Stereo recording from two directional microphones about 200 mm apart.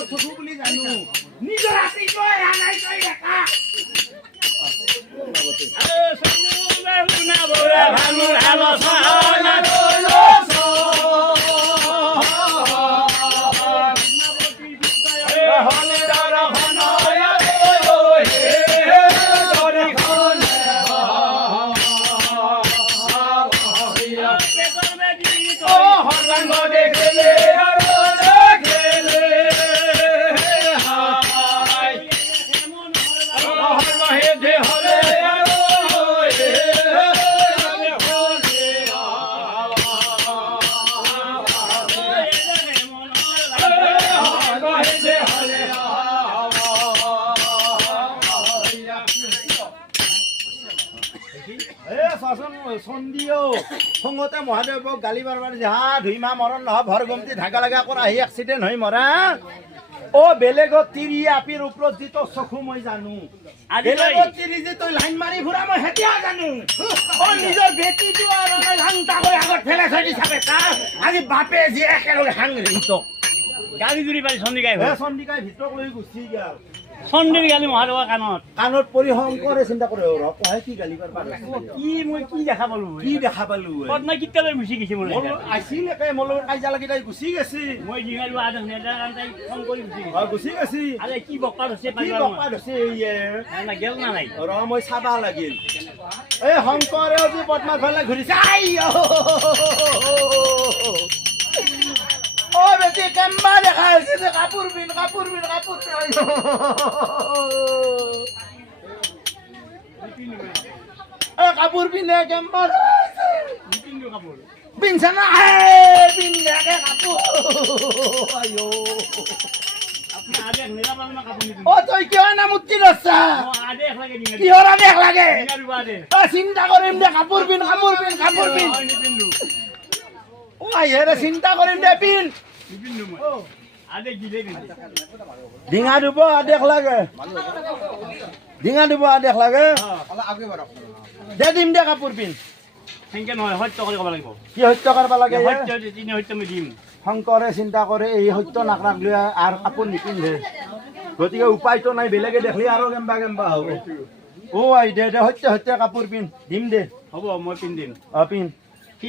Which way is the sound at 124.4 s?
20° right (ahead or behind).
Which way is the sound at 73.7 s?
15° right (ahead or behind).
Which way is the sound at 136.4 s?
15° right (ahead or behind).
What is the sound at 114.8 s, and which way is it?
A man's voice, 20° right (ahead or behind).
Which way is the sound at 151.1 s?
10° right (ahead or behind).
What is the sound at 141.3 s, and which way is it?
A man's voice, 15° right (ahead or behind).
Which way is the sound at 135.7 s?
10° right (ahead or behind).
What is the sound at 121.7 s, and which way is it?
A man's voice, 15° right (ahead or behind).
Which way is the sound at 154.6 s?
20° right (ahead or behind).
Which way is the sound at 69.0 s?
10° right (ahead or behind).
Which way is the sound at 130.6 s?
15° right (ahead or behind).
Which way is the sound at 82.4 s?
15° right (ahead or behind).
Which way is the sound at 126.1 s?
25° right (ahead or behind).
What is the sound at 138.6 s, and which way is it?
A man's voice, 15° right (ahead or behind).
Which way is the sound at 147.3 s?
15° right (ahead or behind).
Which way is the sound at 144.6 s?
10° right (ahead or behind).